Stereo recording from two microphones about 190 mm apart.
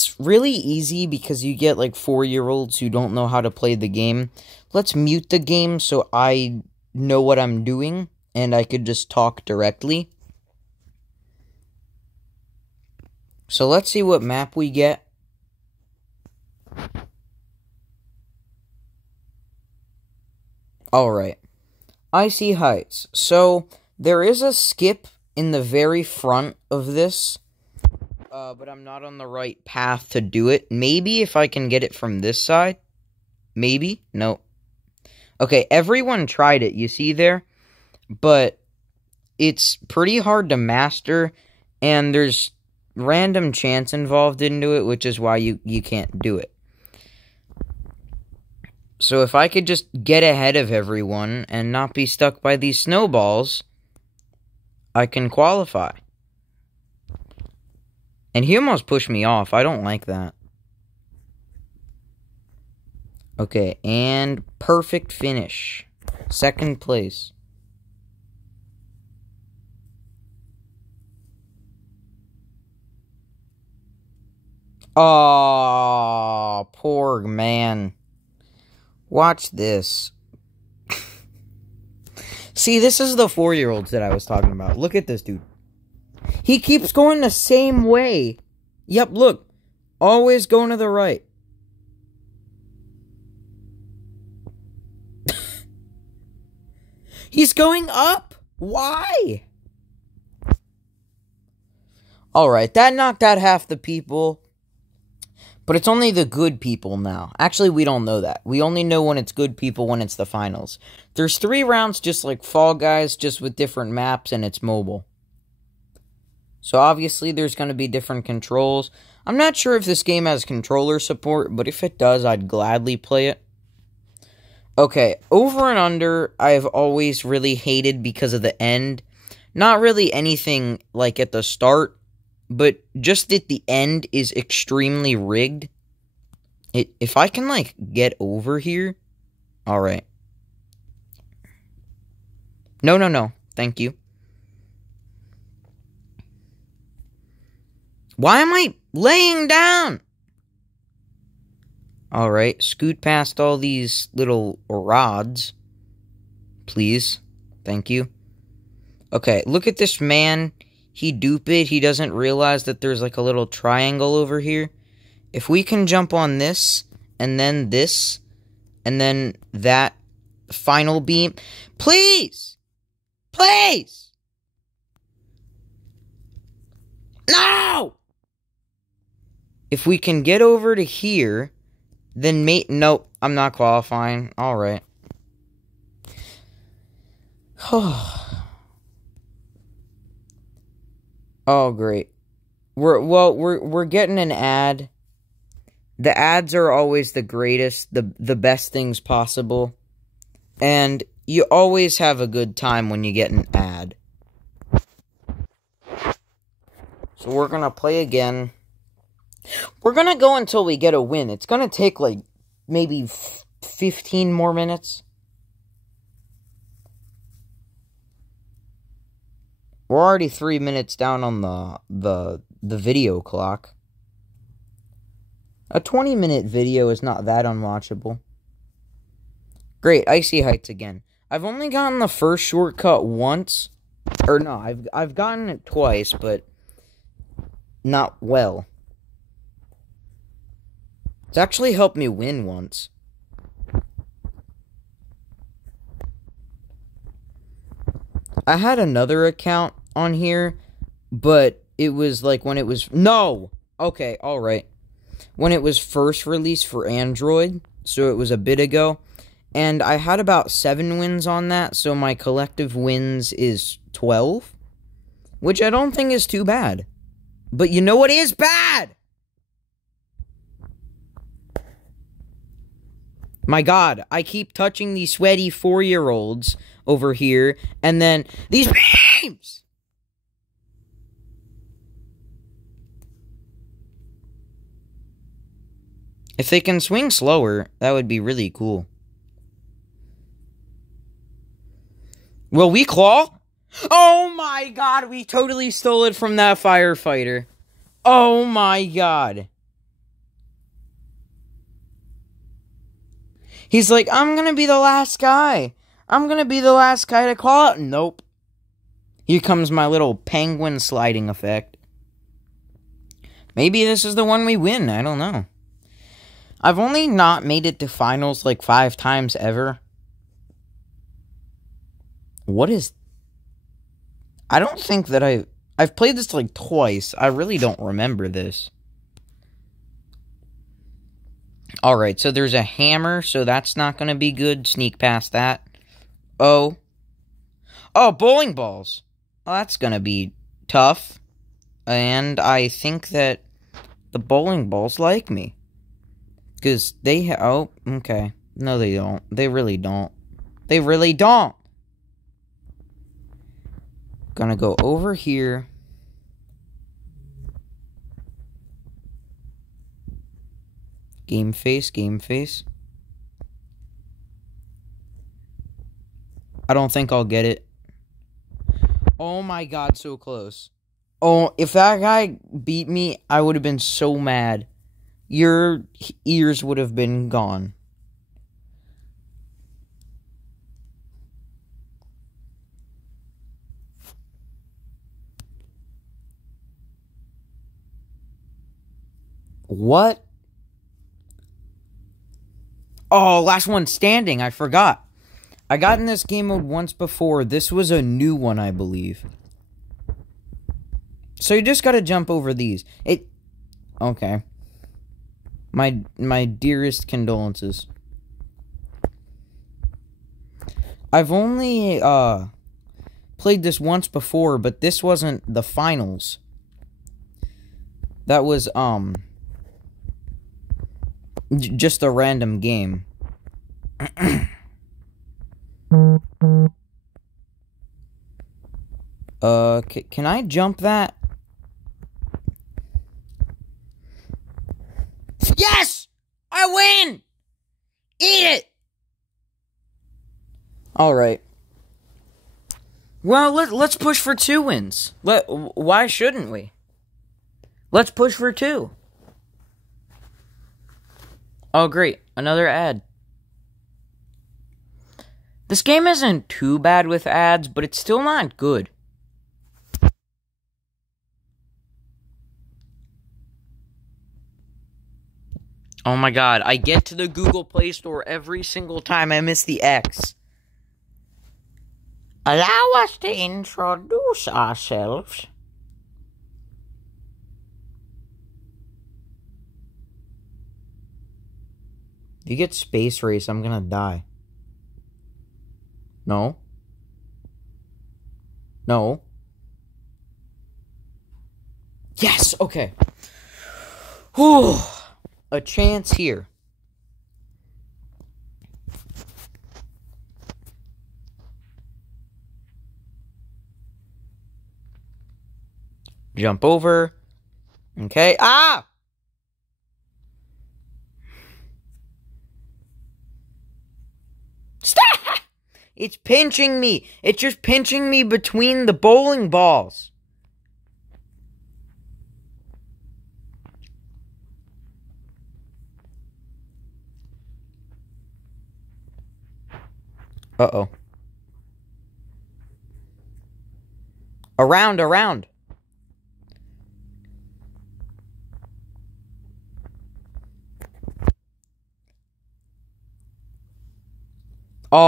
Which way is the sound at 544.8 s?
5° left (ahead or behind).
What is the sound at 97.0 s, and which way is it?
A woman's voice, 15° left (ahead or behind).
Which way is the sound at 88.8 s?
15° left (ahead or behind).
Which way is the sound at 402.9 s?
15° left (ahead or behind).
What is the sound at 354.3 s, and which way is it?
Speech, 10° left (ahead or behind).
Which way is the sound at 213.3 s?
10° left (ahead or behind).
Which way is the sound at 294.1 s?
15° right (ahead or behind).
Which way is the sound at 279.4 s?
Centre (ahead or behind).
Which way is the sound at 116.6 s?
5° left (ahead or behind).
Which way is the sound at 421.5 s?
10° left (ahead or behind).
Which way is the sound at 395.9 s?
20° left (ahead or behind).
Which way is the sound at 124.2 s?
5° right (ahead or behind).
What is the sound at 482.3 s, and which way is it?
Speech, 15° left (ahead or behind).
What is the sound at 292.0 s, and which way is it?
Gasp, centre (ahead or behind).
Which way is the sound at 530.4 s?
10° left (ahead or behind).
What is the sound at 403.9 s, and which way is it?
Speech, 15° left (ahead or behind).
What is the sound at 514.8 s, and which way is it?
Speech, 10° left (ahead or behind).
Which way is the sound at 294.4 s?
5° right (ahead or behind).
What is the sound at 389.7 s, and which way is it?
Speech, 10° left (ahead or behind).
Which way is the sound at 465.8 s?
Centre (ahead or behind).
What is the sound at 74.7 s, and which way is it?
Speech, 5° left (ahead or behind).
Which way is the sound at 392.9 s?
10° left (ahead or behind).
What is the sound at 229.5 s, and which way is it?
Speech, 5° left (ahead or behind).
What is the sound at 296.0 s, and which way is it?
Speech, centre (ahead or behind).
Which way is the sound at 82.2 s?
5° left (ahead or behind).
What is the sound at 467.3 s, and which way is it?
Speech, 20° left (ahead or behind).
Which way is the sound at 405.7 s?
15° left (ahead or behind).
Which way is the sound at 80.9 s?
5° left (ahead or behind).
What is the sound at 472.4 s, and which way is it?
Speech, centre (ahead or behind).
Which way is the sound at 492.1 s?
15° left (ahead or behind).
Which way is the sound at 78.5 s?
5° left (ahead or behind).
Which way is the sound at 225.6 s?
10° left (ahead or behind).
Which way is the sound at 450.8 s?
20° left (ahead or behind).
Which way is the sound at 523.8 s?
10° left (ahead or behind).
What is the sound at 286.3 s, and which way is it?
Speech, centre (ahead or behind).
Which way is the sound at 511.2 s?
10° left (ahead or behind).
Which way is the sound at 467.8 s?
5° left (ahead or behind).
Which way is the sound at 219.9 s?
Centre (ahead or behind).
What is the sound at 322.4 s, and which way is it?
Speech, 5° left (ahead or behind).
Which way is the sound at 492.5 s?
30° left (ahead or behind).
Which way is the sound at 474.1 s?
10° left (ahead or behind).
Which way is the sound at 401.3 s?
15° left (ahead or behind).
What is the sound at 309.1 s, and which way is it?
Speech, 10° left (ahead or behind).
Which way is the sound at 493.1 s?
Centre (ahead or behind).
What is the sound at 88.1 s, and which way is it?
Speech, 5° right (ahead or behind).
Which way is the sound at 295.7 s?
10° right (ahead or behind).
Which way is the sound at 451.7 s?
Centre (ahead or behind).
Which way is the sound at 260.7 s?
15° left (ahead or behind).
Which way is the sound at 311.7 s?
5° left (ahead or behind).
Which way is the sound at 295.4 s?
30° right (ahead or behind).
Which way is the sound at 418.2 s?
15° left (ahead or behind).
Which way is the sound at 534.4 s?
10° left (ahead or behind).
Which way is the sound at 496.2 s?
Centre (ahead or behind).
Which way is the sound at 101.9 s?
5° left (ahead or behind).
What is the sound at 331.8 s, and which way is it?
A woman's voice, 5° left (ahead or behind).